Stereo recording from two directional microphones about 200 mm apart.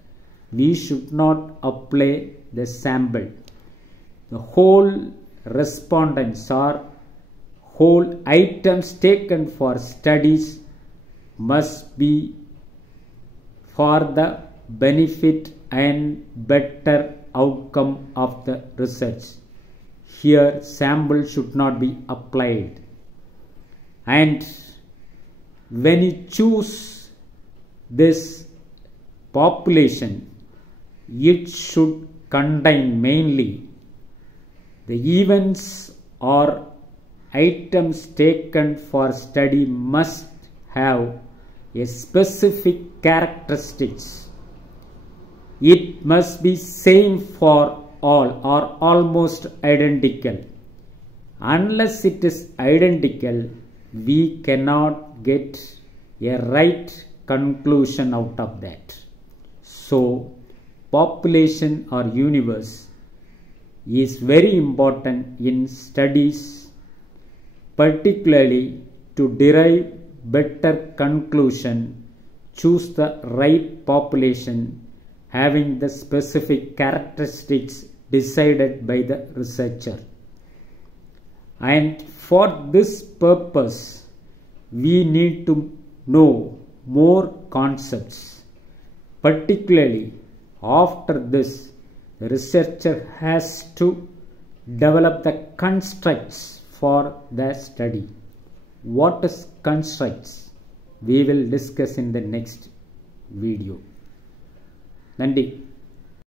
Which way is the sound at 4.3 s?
15° left (ahead or behind).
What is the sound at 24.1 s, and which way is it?
Speech, 15° left (ahead or behind).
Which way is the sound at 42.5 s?
15° left (ahead or behind).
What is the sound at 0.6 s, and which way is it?
Speech, 15° left (ahead or behind).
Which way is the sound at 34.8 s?
15° left (ahead or behind).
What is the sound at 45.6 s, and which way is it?
A man's voice, 15° left (ahead or behind).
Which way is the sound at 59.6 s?
15° left (ahead or behind).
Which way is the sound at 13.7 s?
15° left (ahead or behind).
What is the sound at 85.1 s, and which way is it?
A man's voice, 15° left (ahead or behind).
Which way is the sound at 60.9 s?
15° left (ahead or behind).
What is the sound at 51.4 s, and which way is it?
A man's voice, 15° left (ahead or behind).